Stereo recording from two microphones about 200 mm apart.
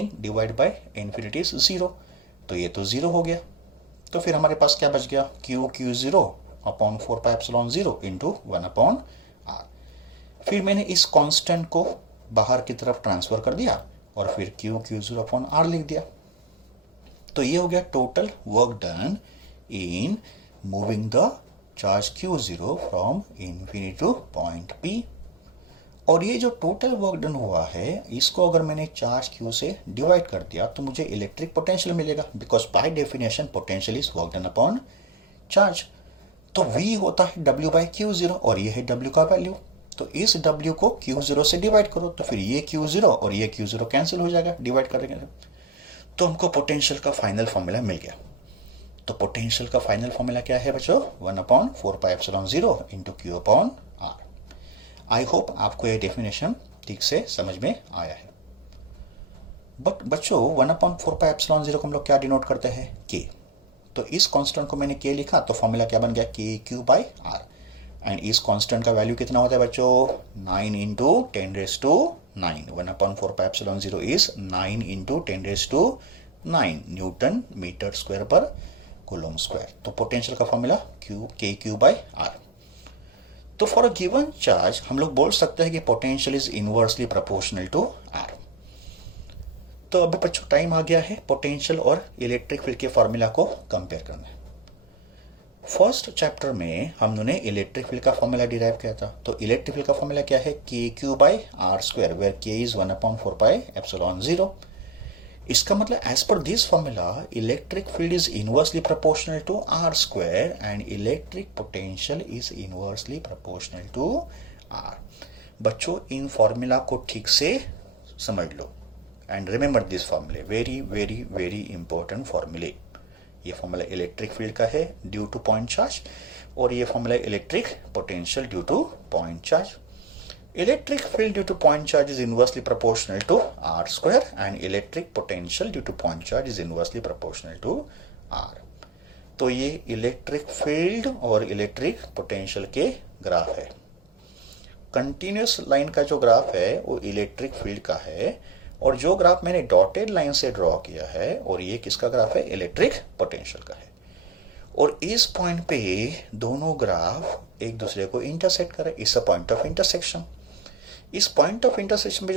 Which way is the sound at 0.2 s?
50° right (ahead or behind).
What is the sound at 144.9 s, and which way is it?
Speech, 55° right (ahead or behind).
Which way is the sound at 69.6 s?
50° right (ahead or behind).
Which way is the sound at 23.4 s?
50° right (ahead or behind).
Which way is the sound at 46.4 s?
50° right (ahead or behind).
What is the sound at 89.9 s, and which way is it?
Speech, 50° right (ahead or behind).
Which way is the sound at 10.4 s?
50° right (ahead or behind).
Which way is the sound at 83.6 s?
50° right (ahead or behind).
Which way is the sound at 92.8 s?
50° right (ahead or behind).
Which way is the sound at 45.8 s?
50° right (ahead or behind).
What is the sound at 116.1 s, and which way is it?
Speech, 50° right (ahead or behind).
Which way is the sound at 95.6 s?
50° right (ahead or behind).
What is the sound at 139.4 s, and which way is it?
Speech, 50° right (ahead or behind).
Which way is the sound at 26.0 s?
50° right (ahead or behind).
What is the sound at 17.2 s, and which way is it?
Speech, 50° right (ahead or behind).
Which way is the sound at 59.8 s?
50° right (ahead or behind).